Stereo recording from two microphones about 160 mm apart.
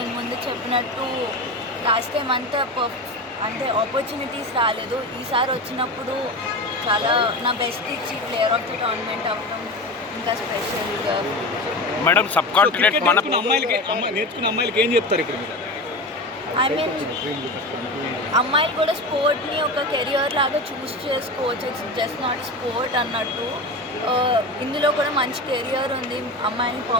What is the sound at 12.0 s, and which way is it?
Speech, 10° left (ahead or behind).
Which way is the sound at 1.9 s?
30° right (ahead or behind).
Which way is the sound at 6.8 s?
35° right (ahead or behind).